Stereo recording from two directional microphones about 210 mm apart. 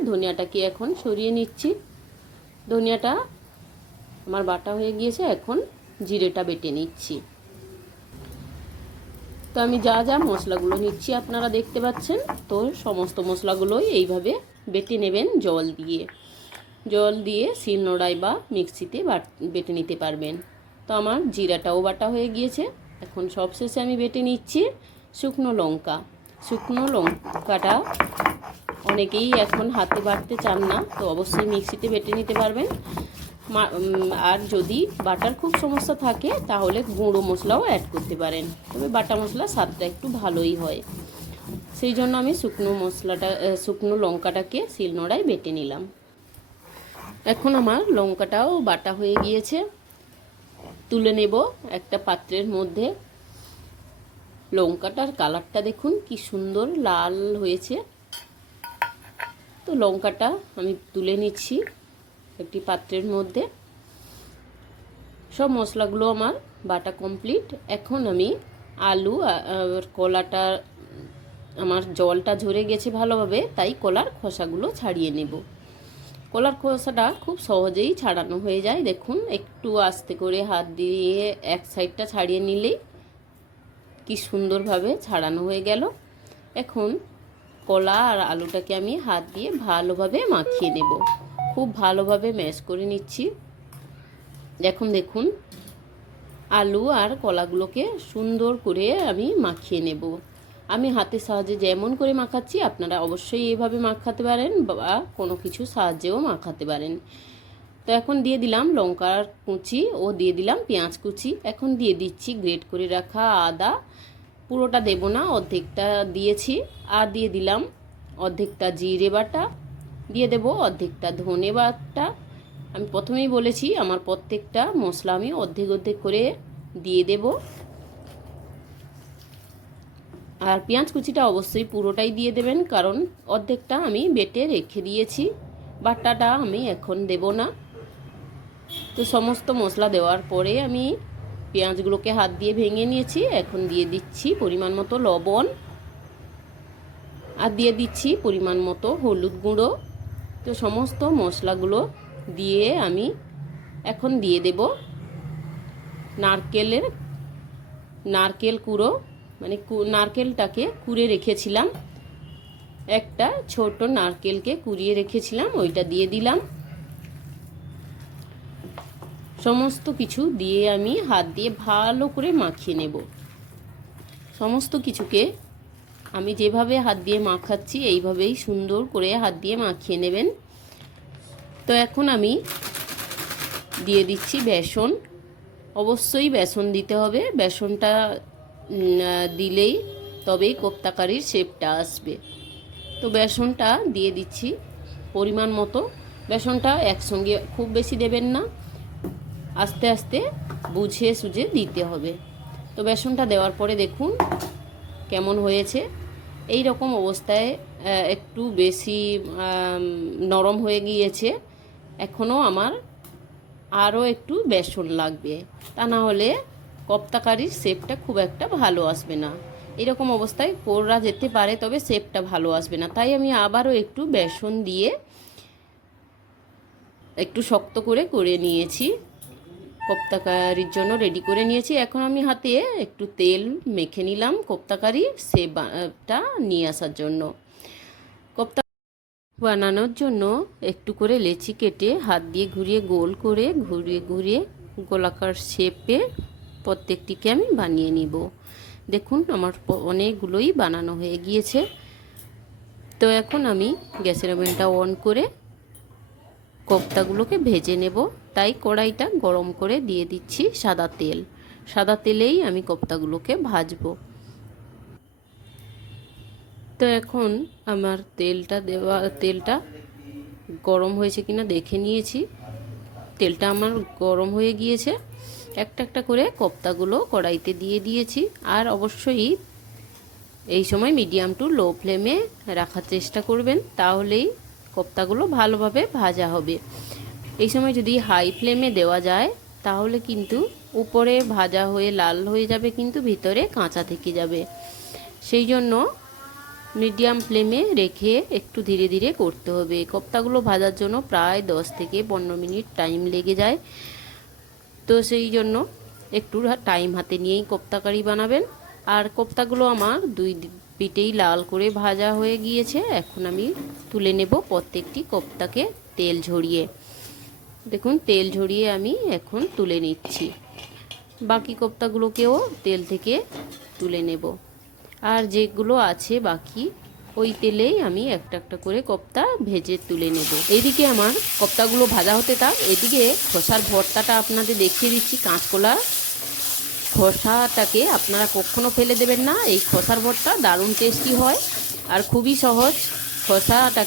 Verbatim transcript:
ধনিয়াটাকে এখন সরিয়ে নিচ্ছি। ধনিয়াটা আমার বাটা হয়ে গিয়েছে, এখন জিরেটা বেটে নিচ্ছি। তো আমি যা যা মশলাগুলো নিচ্ছি আপনারা দেখতে পাচ্ছেন। তো সমস্ত মশলাগুলোই এইভাবে বেটে নেবেন জল দিয়ে। জল দিয়ে শিলনোড়ায় বা মিক্সিতে বেটে নিতে পারবেন। তো আমার জিরাটাও বাটা হয়ে গিয়েছে, এখন সবশেষে আমি বেটে নিচ্ছি শুকনো লঙ্কা। শুকনো লঙ্কাটা অনেকেই এখন হাতে বাটতে চান না, তো অবশ্যই মিক্সিতে বেটে নিতে পারবেন। আর যদি বাটার খুব সমস্যা থাকে তাহলে গুঁড়ো মশলাও অ্যাড করতে পারেন, তবে বাটা মশলা স্বাদটা একটু ভালোই হয়। সেই জন্য আমি শুকনো মশলাটা শুকনো লঙ্কাটাকে শিলনোড়ায় বেটে নিলাম। এখন আমার লঙ্কাটাও বাটা হয়ে গিয়েছে, তুলে নেব একটা পাত্রের মধ্যে। লঙ্কাটার কালারটা দেখুন কি সুন্দর লাল হয়েছে। তো লঙ্কাটা আমি তুলে নিচ্ছি একটি পাত্রের মধ্যে। সব মশলাগুলো আমার বাটা কমপ্লিট। এখন আমি আলু আর কলাটা, আমার জলটা ঝরে গেছে ভালোভাবে, তাই কলার খোসাগুলো ছাড়িয়ে নেব। কলার খোসাটা খুব সহজেই ছাড়ানো হয়ে যায়। দেখুন একটু আস্তে করে হাত দিয়ে এক সাইডটা ছাড়িয়ে নিলেই কি সুন্দরভাবে ছাড়ানো হয়ে গেল। এখন কলা আর আলুটাকে আমি হাত দিয়ে ভালোভাবে মাখিয়ে নেব, খুব ভালোভাবে ম্যাশ করে নিচ্ছি। এখন দেখুন আলু আর কলাগুলোকে সুন্দর করে আমি মাখিয়ে নেব। আমি হাতের সাহায্যে যেমন করে মাখাচ্ছি আপনারা অবশ্যই এভাবে মাখাতে পারেন বা কোনো কিছু সাহায্যেও মাখাতে পারেন। তো এখন দিয়ে দিলাম লঙ্কার কুচি ও দিয়ে দিলাম পেঁয়াজ কুচি। এখন দিয়ে দিচ্ছি গ্রেট করে রাখা আদা, পুরোটা দেব না, অর্ধেকটা দিয়েছি। আর দিয়ে দিলাম অর্ধেকটা জিরে বাটা, দিয়ে দেব অর্ধেকটা ধনে বাটা। আমি প্রথমেই বলেছি আমার প্রত্যেকটা মশলা আমি অর্ধেক অর্ধেক করে দিয়ে দেব। আর পেঁয়াজ কুচিটা অবশ্যই পুরোটাই দিয়ে দেবেন, কারণ অর্ধেকটা আমি বেটে রেখে দিয়েছি, বাটাটা আমি এখন দেব না। তো সমস্ত মশলা দেওয়ার পরে আমি পেঁয়াজগুলোকে হাত দিয়ে ভেঙে নিয়েছি। এখন দিয়ে দিচ্ছি পরিমাণ মতো লবণ আর দিয়ে দিচ্ছি পরিমাণ মতো হলুদ গুঁড়ো। তো সমস্ত মশলাগুলো দিয়ে আমি এখন দিয়ে দেব নারকেলের নারকেল কুড়ো, মানে নারকেলটাকে কুড়ে রেখেছিলাম, একটা ছোট নারকেলকে কুড়িয়ে রেখেছিলাম, ওইটা দিয়ে দিলাম। সমস্ত কিছু দিয়ে আমি হাত দিয়ে ভালো করে মাখিয়ে নেব। সমস্ত কিছুকে আমি যেভাবে হাত দিয়ে মাখাচ্ছি এইভাবেই সুন্দর করে হাত দিয়ে মাখিয়ে নেবেন। তো এখন আমি দিয়ে দিচ্ছি বেসন। অবশ্যই বেসন দিতে হবে, বেসনটা দিলেই তবেই কোপ্তা কারির শেপটা আসবে। তো বেসনটা দিয়ে দিচ্ছি পরিমাণ মতো। বেসনটা একসঙ্গে খুব বেশি দেবেন না, আস্তে আস্তে বুঝে সুঝে দিতে হবে। তো বেসনটা দেওয়ার পরে দেখুন কেমন হয়েছে। এই রকম অবস্থায় একটু বেশি নরম হয়ে গিয়েছে। এখনও আমার আরও একটু বেসন লাগবে, তা না হলে কোপ্তা কারির শেপটা খুব একটা ভালো আসবে না। এরকম অবস্থায় করা যেতে পারে, তবে শেপটা ভালো আসবে না। তাই আমি আবারও একটু বেসন দিয়ে একটু শক্ত করে করে নিয়েছি, কোপ্তা কারির জন্য রেডি করে নিয়েছি। এখন আমি হাতে একটু তেল মেখে নিলাম কোপ্তা কারি শেপটা নিয়ে আসার জন্য। কোপ্তা বানানোর জন্য একটু করে লেচি কেটে হাত দিয়ে ঘুরিয়ে গোল করে ঘুরিয়ে ঘুরিয়ে গোলাকার শেপে প্রত্যেকটিকে আমি বানিয়ে নিব। দেখুন আমার অনেকগুলোই বানানো হয়ে গিয়েছে। তো এখন আমি গ্যাসের ওভেনটা অন করে কোপ্তাগুলোকে ভেজে নেব। তাই কড়াইটা গরম করে দিয়ে দিচ্ছি সাদা তেল। সাদা তেলেই আমি কোপ্তাগুলোকে ভাজবো। তো এখন আমার তেলটা দেওয়া তেলটা গরম হয়েছে কিনা দেখে নিয়েছি। তেলটা আমার গরম হয়ে গিয়েছে। একটা একটা করে কোপ্তাগুলো কড়াইতে দিয়ে দিয়েছি। আর অবশ্যই এই সময় মিডিয়াম টু লো ফ্লেমে রাখার চেষ্টা করবেন, তাহলেই কোপ্তাগুলো ভালোভাবে ভাজা হবে। এই সময় যদি হাই ফ্লেমে দেওয়া যায় তাহলে কিন্তু উপরে ভাজা হয়ে লাল হয়ে যাবে, কিন্তু ভিতরে কাঁচা থেকে যাবে। সেই জন্য মিডিয়াম ফ্লেমে রেখে একটু ধীরে ধীরে করতে হবে। কোপ্তাগুলো ভাজার জন্য প্রায় দশ থেকে পনেরো মিনিট টাইম লেগে যায়। তো সেই জন্য একটু টাইম হাতে নিয়েই কোপ্তা কারি বানাবেন। আর কোপ্তাগুলো আমার দুই পিঠেই লাল করে ভাজা হয়ে গিয়েছে। এখন আমি তুলে নেব প্রত্যেকটি কোপ্তাকে তেল ঝরিয়ে। দেখুন তেল ঝরিয়ে আমি এখন তুলে নিচ্ছি। বাকি কোপ্তাগুলোকেও তেল থেকে তুলে নেব। আর যেগুলো আছে বাকি ওই তেলেই আমি একটা একটা করে কোপ্তা ভেজে তুলে নেব। এইদিকে আমার কোপ্তাগুলো ভাজা হতে থাক, এদিকে খোসার ভর্তাটা আপনাদের দেখিয়ে দিচ্ছি। কাঁচকলা খোসাটাকে আপনারা কখনো ফেলে দেবেন না। এই খোসার ভর্তা দারুণ টেস্টি হয় আর খুবই সহজ। খোসাটাকে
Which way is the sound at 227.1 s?
40° right (ahead or behind).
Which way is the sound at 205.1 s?
30° right (ahead or behind).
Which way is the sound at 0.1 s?
25° right (ahead or behind).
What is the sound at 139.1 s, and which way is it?
A woman's voice, 30° right (ahead or behind).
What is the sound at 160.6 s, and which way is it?
A woman's voice, 35° right (ahead or behind).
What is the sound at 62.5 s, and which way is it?
Speech, 30° right (ahead or behind).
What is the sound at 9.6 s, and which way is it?
Speech, 20° right (ahead or behind).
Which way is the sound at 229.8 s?
40° right (ahead or behind).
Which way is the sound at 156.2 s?
35° right (ahead or behind).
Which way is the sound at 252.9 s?
50° right (ahead or behind).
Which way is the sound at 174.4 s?
40° right (ahead or behind).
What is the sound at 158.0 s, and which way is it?
A woman's voice, 35° right (ahead or behind).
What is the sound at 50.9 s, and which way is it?
A woman's voice, 30° right (ahead or behind).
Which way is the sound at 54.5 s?
30° right (ahead or behind).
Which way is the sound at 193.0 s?
40° right (ahead or behind).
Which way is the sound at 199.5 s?
30° right (ahead or behind).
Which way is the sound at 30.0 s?
30° right (ahead or behind).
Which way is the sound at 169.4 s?
30° right (ahead or behind).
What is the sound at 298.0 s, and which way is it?
A woman's voice, 50° right (ahead or behind).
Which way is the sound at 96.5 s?
35° right (ahead or behind).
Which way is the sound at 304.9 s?
50° right (ahead or behind).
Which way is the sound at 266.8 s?
45° right (ahead or behind).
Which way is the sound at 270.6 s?
45° right (ahead or behind).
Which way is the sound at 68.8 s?
30° right (ahead or behind).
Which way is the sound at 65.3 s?
30° right (ahead or behind).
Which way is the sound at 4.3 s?
25° right (ahead or behind).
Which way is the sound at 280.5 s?
45° right (ahead or behind).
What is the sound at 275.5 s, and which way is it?
A woman's voice, 50° right (ahead or behind).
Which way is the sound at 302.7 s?
50° right (ahead or behind).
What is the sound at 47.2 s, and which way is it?
A woman's voice, 40° right (ahead or behind).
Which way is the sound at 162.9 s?
35° right (ahead or behind).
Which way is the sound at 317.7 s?
45° right (ahead or behind).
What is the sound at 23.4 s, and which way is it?
A woman's voice, 30° right (ahead or behind).